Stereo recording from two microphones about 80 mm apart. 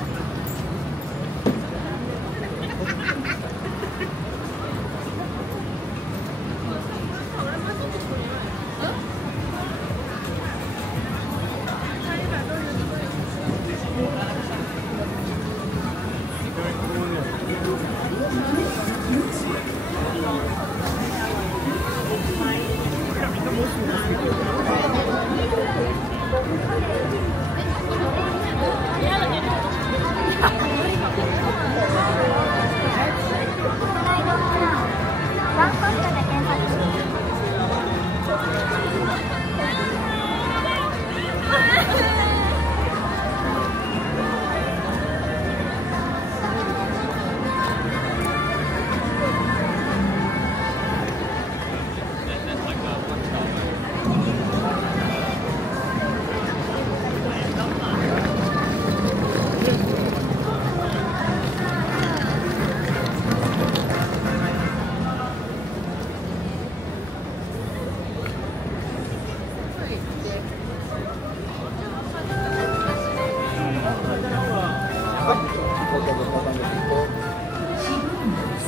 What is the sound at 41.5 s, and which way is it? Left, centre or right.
Chatter, right.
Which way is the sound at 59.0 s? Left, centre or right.
Right.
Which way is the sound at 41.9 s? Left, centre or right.
Right.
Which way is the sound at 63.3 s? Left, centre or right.
Centre.